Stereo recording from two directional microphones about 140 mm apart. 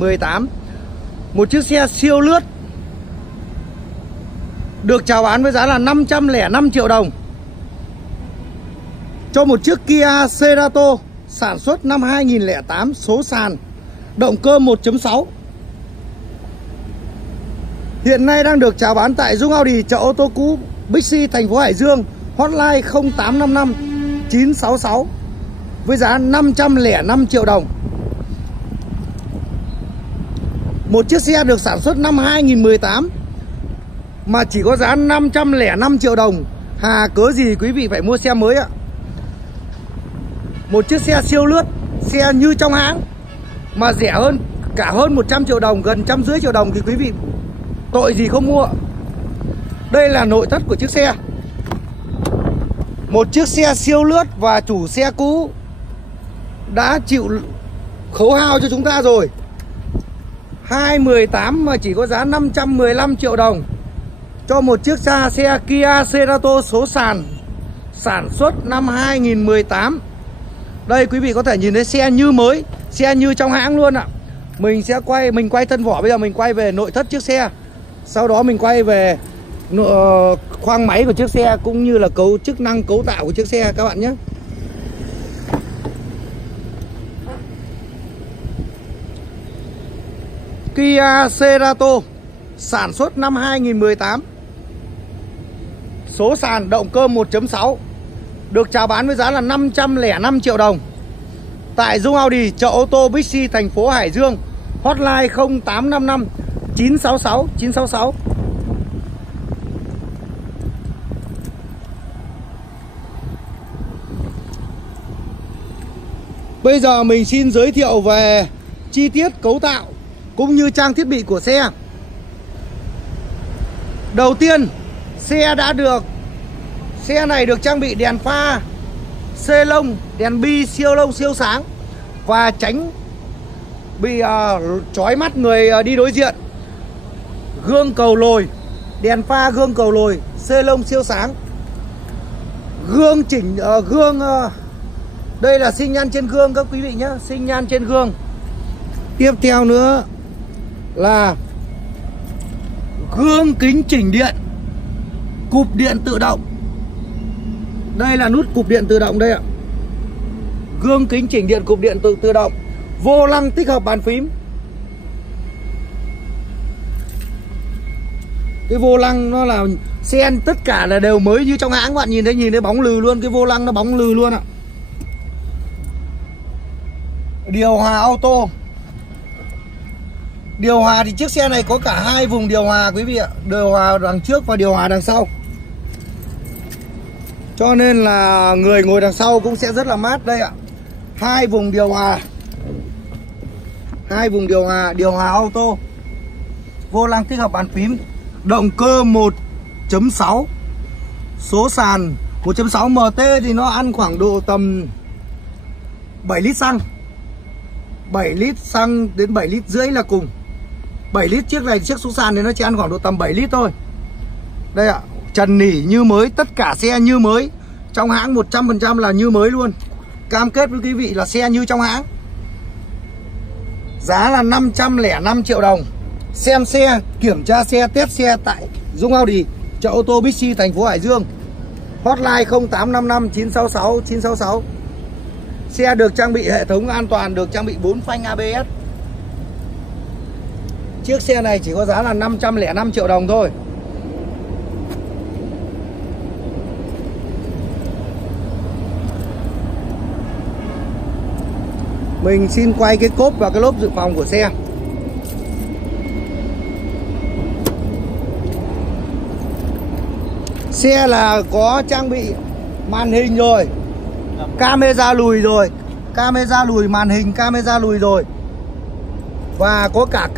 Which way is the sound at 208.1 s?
15° right (ahead or behind).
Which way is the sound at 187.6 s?
75° right (ahead or behind).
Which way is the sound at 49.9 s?
15° right (ahead or behind).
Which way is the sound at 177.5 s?
45° right (ahead or behind).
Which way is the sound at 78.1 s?
25° right (ahead or behind).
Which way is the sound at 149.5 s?
50° right (ahead or behind).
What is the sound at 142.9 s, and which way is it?
A man's voice, 25° right (ahead or behind).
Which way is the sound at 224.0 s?
20° right (ahead or behind).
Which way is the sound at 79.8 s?
90° right.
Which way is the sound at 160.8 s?
5° right (ahead or behind).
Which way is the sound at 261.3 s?
5° right (ahead or behind).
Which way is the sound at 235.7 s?
15° right (ahead or behind).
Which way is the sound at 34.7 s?
5° right (ahead or behind).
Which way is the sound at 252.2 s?
20° right (ahead or behind).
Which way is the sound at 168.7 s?
45° right (ahead or behind).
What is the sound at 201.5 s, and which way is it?
Speech, 20° right (ahead or behind).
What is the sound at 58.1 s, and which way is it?
A man's voice, 35° right (ahead or behind).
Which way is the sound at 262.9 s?
50° right (ahead or behind).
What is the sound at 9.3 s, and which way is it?
A man's voice, 25° right (ahead or behind).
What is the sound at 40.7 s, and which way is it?
Speech, 15° right (ahead or behind).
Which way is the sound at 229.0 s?
45° right (ahead or behind).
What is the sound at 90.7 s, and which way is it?
Speech, 10° right (ahead or behind).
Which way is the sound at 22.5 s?
30° right (ahead or behind).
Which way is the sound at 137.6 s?
15° right (ahead or behind).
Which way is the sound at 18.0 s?
25° right (ahead or behind).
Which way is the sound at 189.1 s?
35° right (ahead or behind).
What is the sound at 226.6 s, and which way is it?
Speech, 55° right (ahead or behind).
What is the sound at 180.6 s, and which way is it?
Speech, 40° right (ahead or behind).